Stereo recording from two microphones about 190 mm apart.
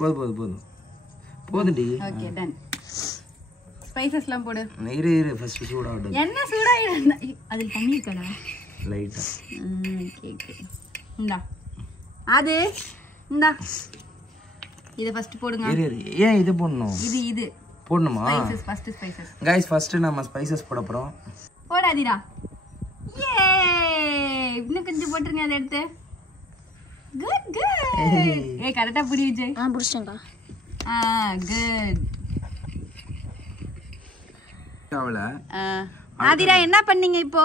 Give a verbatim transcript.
போதும் போதும் போதும் போதும்டி. Okay done. ஸ்பைசஸ்லாம் போடு. இரு இரு ஃபர்ஸ்ட் சூடாடணும். என்ன சூடாயிடுனா அதுல தண்ணி இருக்கடா லைட்டா. ஓகே ஓகே இந்தா அது இந்தா இத ஃபர்ஸ்ட் போடுங்க. இரு இரு ஏன் இது போடணும்? இது இது போடணுமா? Spices first spices. Guys first நாம ஸ்பைசஸ் போட போறோம். போடாதீடா. ஏ இன்னும் கொஞ்சம் போட்டுருங்க அத எடுத்து. Good good. ஏய் கரெக்ட்டா புடி விஜய். ஆ புடிச்சேன்டா. ஆ குட். அவள ஆதிரா என்ன பண்ணீங்க இப்போ?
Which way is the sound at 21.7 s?
20° left (ahead or behind).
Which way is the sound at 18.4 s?
15° left (ahead or behind).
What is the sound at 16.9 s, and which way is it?
A woman's voice, 15° left (ahead or behind).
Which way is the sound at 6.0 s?
Centre (ahead or behind).